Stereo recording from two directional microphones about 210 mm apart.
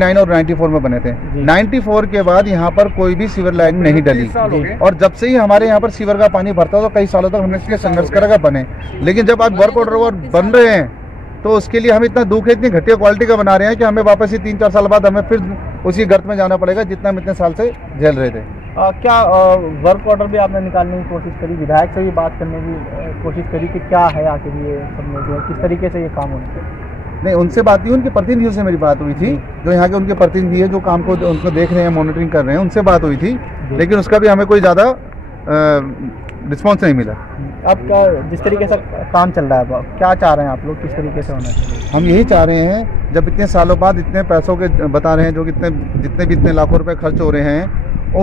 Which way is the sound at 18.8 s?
40° left (ahead or behind).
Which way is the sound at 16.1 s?
5° left (ahead or behind).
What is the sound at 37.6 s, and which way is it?
Speech, 40° left (ahead or behind).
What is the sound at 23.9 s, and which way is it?
Speech, 10° left (ahead or behind).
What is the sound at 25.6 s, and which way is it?
Speech, 10° left (ahead or behind).